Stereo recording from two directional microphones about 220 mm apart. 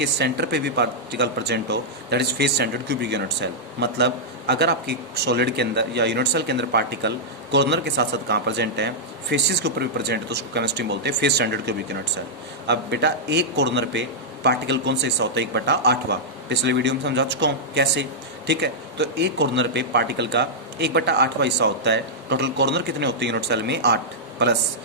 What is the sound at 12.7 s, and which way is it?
Speech, 50° right (ahead or behind).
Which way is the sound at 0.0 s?
50° right (ahead or behind).